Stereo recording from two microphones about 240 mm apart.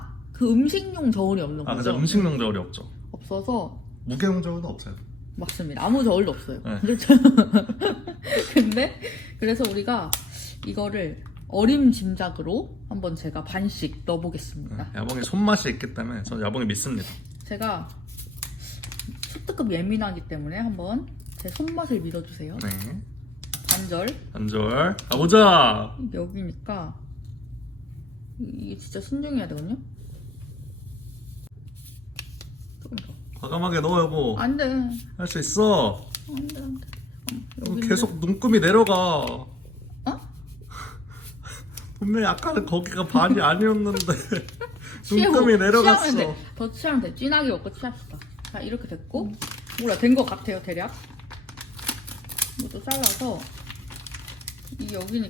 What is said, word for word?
그 음식용 저울이 없는 거죠? 아, 그죠. 음식용 저울이 없죠. 없어서 무게용 저울도 없어요. 맞습니다. 아무 저울도 없어요. 네. 그렇죠. 근데 그래서 우리가 이거를 어림짐작으로 한번 제가 반씩 넣어보겠습니다. 네, 야봉이 손맛이 있기 때문에 저는 야봉이 믿습니다. 제가 수트급 예민하기 때문에 한번 제 손맛을 믿어주세요. 네. 반절. 반절. 가보자. 여기니까 이게 진짜 신중해야 되거든요. 조금 더. 과감하게 넣어 여보. 안 돼. 할 수 있어. 안 돼, 안 돼. 어, 계속 눈금이 내려가. 어? 분명히 아까는 거기가 반이 아니었는데 눈금이 내려갔어. 돼. 더 취하면 돼. 진하게 먹고 취합시다. 자, 이렇게 됐고 음. 몰라, 된 것 같아요, 대략. 이것도 잘라서 이 여기니까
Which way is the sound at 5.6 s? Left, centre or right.
Left.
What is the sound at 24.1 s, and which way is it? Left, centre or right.
Speech, centre.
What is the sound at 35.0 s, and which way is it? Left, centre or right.
Speech, centre.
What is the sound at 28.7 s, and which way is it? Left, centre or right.
Speech, left.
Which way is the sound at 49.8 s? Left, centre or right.
Left.